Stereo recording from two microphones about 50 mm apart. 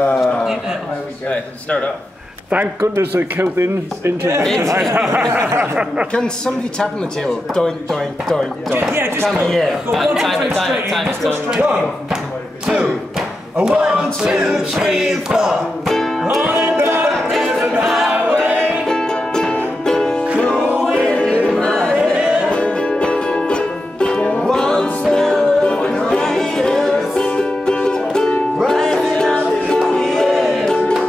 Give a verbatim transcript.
Uh, there we go. Right, start up. Thank goodness they killed the intervention. Can somebody tap on the table? Doink, doink, doink, doink. Yeah, just come here. Go one, time, time, time, time is done. One, two, a one, two, three, four. On a dark desert highway, cool wind in my hair. One smell of an orange, rising up in the air.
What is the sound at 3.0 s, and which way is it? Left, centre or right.
Speech, right.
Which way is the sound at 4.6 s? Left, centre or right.
Right.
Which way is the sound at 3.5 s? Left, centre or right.
Right.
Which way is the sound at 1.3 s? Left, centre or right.
Left.